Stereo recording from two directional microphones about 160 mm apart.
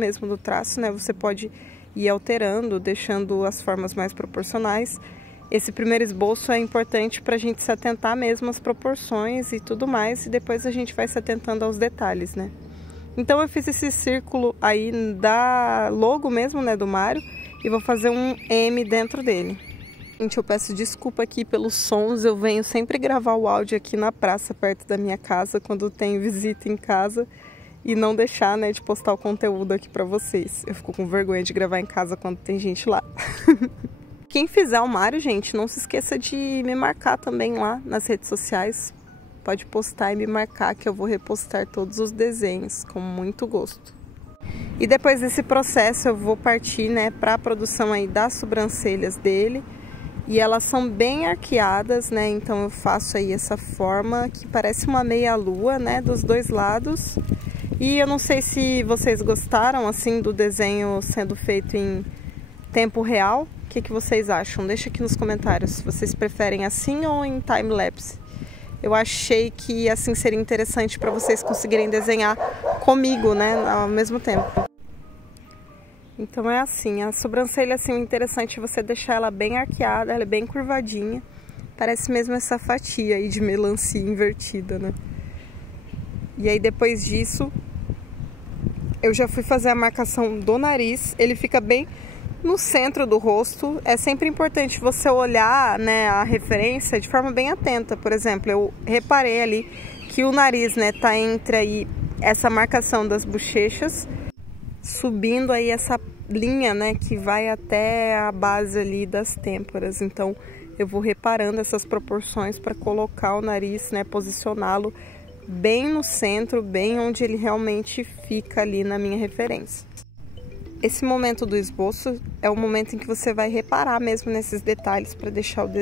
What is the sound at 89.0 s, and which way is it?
Speech, 20° left (ahead or behind).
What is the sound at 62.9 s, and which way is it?
Speech, 10° left (ahead or behind).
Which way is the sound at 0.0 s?
15° left (ahead or behind).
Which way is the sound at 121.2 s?
20° left (ahead or behind).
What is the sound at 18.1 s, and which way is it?
Speech, centre (ahead or behind).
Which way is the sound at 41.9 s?
15° left (ahead or behind).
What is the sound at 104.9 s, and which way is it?
A woman's voice, 15° left (ahead or behind).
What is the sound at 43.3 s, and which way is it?
A woman's voice, 15° left (ahead or behind).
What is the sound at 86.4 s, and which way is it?
Speech, 15° left (ahead or behind).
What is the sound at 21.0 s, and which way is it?
Speech, 10° left (ahead or behind).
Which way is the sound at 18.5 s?
10° left (ahead or behind).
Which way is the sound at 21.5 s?
5° right (ahead or behind).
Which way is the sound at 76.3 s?
10° left (ahead or behind).